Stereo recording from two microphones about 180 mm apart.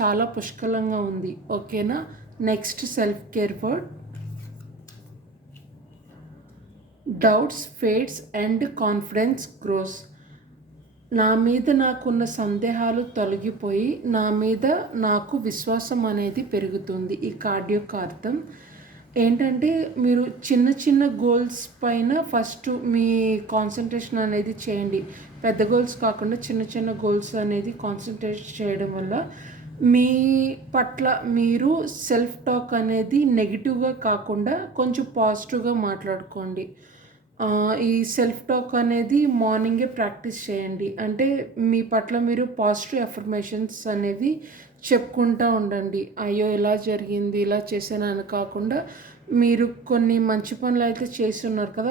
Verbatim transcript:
చాలా పుష్కలంగా ఉంది. ఓకేనా. Next self care word doubts fades and confidence gross. నా మీద నాకున్న సందేహాలు తొలగిపోయి నా మీద నాకు విశ్వాసం అనేది పెరుగుతుంది. ఈ కార్డ్ యొక్క అర్థం ఏంటంటే మీరు చిన్న చిన్న గోల్స్ పైన ఫస్ట్ మీ కాన్సన్ట్రేషన్ అనేది చేయండి. పెద్ద గోల్స్ కాకుండా చిన్న చిన్న గోల్స్ అనేది కాన్సన్ట్రేట్ చేయడం వల్ల మీ పట్ల మీరు సెల్ఫ్ టాక్ అనేది నెగిటివ్గా కాకుండా కొంచెం పాజిటివ్గా మాట్లాడుకోండి. ఈ సెల్ఫ్ టాక్ అనేది మార్నింగే ప్రాక్టీస్ చేయండి. అంటే మీ పట్ల మీరు పాజిటివ్ అఫర్మేషన్స్ అనేవి చెప్పుకుంటూ ఉండండి. అయ్యో ఇలా జరిగింది ఇలా చేశానని కాకుండా మీరు కొన్ని మంచి పనులు అయితే చేసి ఉన్నారు కదా,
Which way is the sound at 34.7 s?
45° right (ahead or behind).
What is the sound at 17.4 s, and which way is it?
Speech, 50° right (ahead or behind).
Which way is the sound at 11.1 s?
45° right (ahead or behind).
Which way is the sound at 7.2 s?
50° right (ahead or behind).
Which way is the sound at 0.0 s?
55° right (ahead or behind).